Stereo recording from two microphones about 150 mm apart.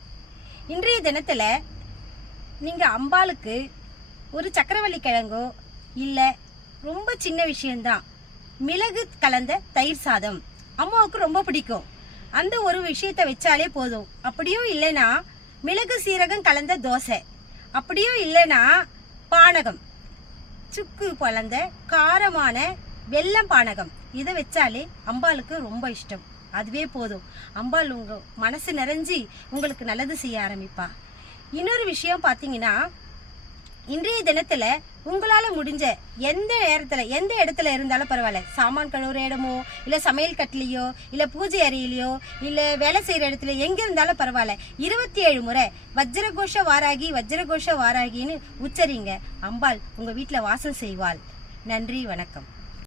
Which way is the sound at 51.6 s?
45° right (ahead or behind).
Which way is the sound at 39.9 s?
50° right (ahead or behind).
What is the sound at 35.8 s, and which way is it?
A woman's voice, 50° right (ahead or behind).